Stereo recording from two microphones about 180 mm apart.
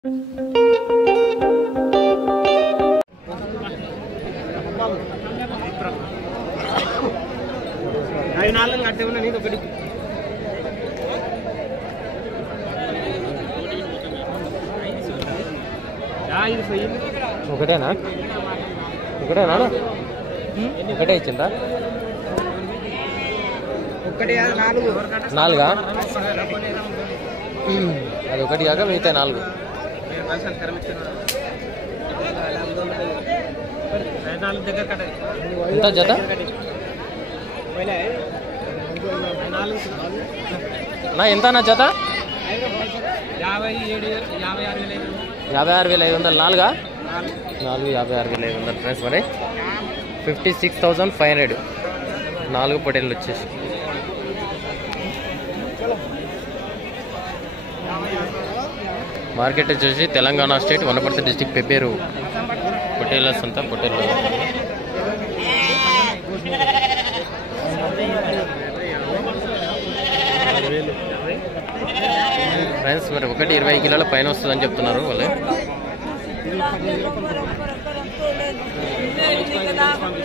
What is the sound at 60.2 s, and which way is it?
Speech, 10° right (ahead or behind).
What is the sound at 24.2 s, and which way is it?
Speech, 55° right (ahead or behind).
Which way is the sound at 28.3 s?
15° right (ahead or behind).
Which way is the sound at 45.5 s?
15° right (ahead or behind).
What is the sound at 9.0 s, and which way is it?
Speech, 10° right (ahead or behind).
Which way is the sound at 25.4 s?
20° right (ahead or behind).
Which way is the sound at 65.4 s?
40° right (ahead or behind).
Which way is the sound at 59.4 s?
10° right (ahead or behind).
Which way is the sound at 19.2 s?
15° right (ahead or behind).